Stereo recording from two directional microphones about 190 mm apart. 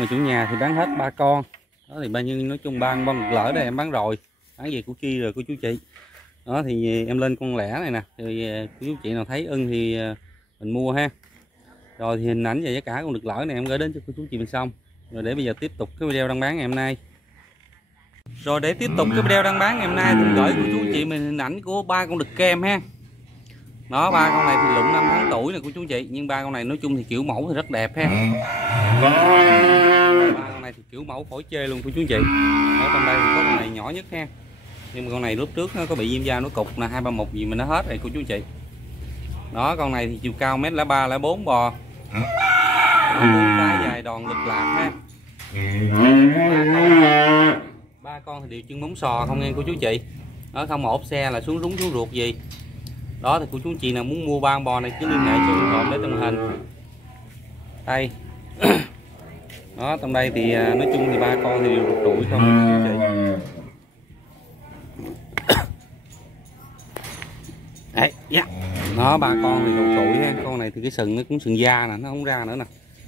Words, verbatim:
Chủ nhà thì bán hết ba con đó, thì bao nhiêu nói chung ba con lỡ đây em bán rồi, bán về củ chi rồi cô chú chị đó, thì em lên con lẻ này nè, thì cô chú chị nào thấy ưng thì mình mua ha. Rồi thì hình ảnh và giá cả con đực lỡ này em gửi đến cho cô chú chị mình xong rồi, để bây giờ tiếp tục cái video đăng bán ngày hôm nay. Rồi để tiếp tục cái video đăng bán ngày hôm nay thì gửi cô chú chị mình hình ảnh của ba con đực kem ha. Đó, ba con này thì lụm năm tháng tuổi này cô chú chị, nhưng ba con này nói chung thì kiểu mẫu thì rất đẹp ha. Ba con này thì kiểu mẫu khỏi chê luôn cô chú chị. Ở trong đây thì có con này nhỏ nhất ha, nhưng mà con này lúc trước nó có bị viêm da nó cục là hai ba một gì mà nó hết rồi cô chú chị. Đó, con này thì chiều cao mét lẻ ba lẻ bốn bò, tay dài đòn lực lạc ha. Ba con, ba con thì đều chân móng sò không nghe cô chú chị. Đó, không mà ốp xe là xuống rúng xuống ruột gì. Đó thì cô chú chị nào muốn mua ba con bò này cứ liên hệ số điện thoại để trong hình đây. Đó, trong đây thì nói chung thì ba con thì đều được tuổi không cô chú chị. Đấy, yeah. Đó, ba con thì độ tuổi ha. Con này thì cái sừng nó cũng sừng da nè, nó không ra nữa nè.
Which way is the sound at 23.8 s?
Centre (ahead or behind).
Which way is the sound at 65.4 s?
15° left (ahead or behind).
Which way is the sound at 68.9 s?
15° left (ahead or behind).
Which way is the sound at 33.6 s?
5° left (ahead or behind).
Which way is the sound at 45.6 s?
40° left (ahead or behind).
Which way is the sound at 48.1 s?
5° left (ahead or behind).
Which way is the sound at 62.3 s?
30° left (ahead or behind).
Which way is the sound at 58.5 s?
5° left (ahead or behind).